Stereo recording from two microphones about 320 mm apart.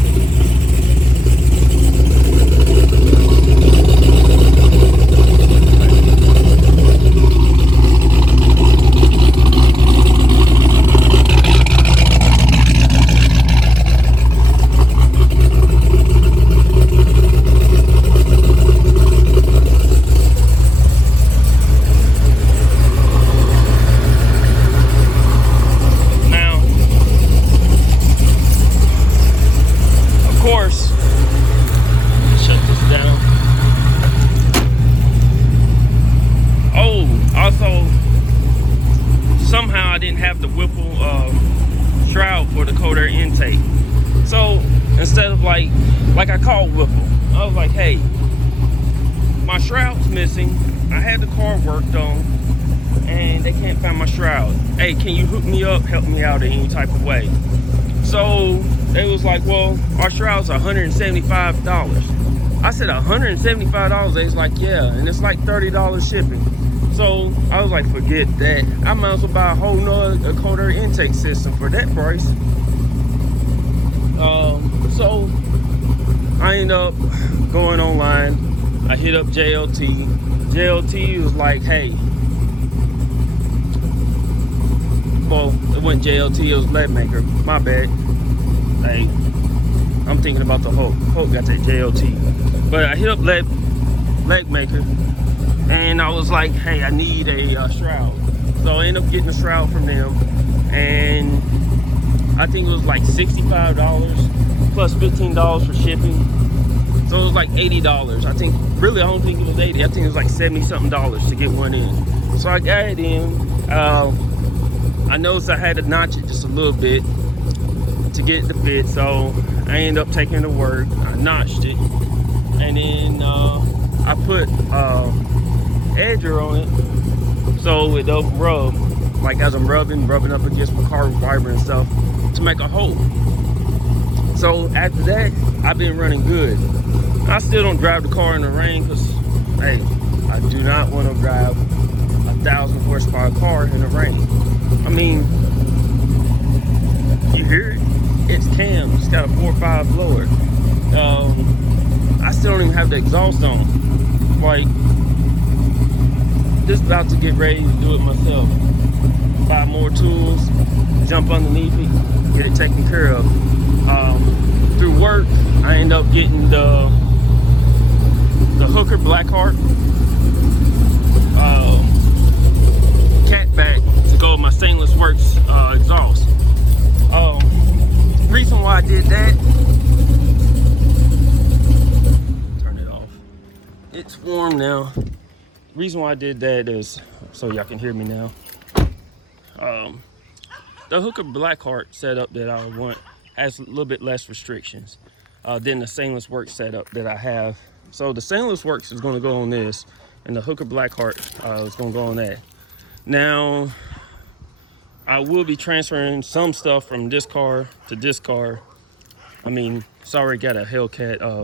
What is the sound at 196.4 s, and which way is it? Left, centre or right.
Speech, centre.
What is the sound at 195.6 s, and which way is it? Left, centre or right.
Speech, right.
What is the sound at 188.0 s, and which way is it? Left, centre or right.
Keys jangling, right.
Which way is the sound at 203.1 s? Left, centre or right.
Centre.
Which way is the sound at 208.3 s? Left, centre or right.
Right.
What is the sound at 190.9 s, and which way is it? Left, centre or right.
Speech, centre.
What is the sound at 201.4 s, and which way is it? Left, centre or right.
Speech, right.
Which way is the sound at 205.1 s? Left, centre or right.
Centre.